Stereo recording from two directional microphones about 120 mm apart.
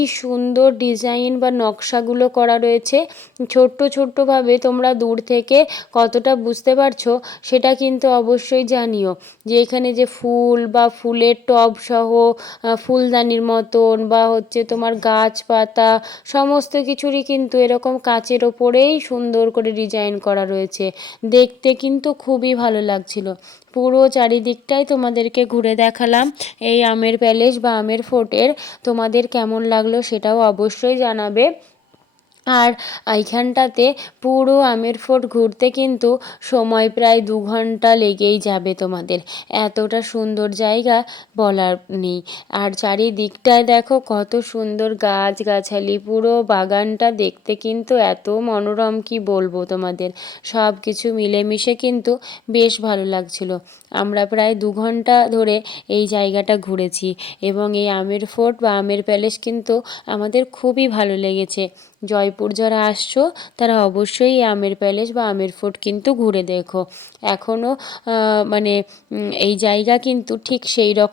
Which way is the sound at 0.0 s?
25° left (ahead or behind).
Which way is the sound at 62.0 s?
30° left (ahead or behind).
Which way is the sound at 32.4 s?
35° left (ahead or behind).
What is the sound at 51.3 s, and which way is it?
A woman's voice, 45° left (ahead or behind).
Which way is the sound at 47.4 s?
30° left (ahead or behind).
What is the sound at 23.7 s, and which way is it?
Speech, 35° left (ahead or behind).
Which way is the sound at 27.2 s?
30° left (ahead or behind).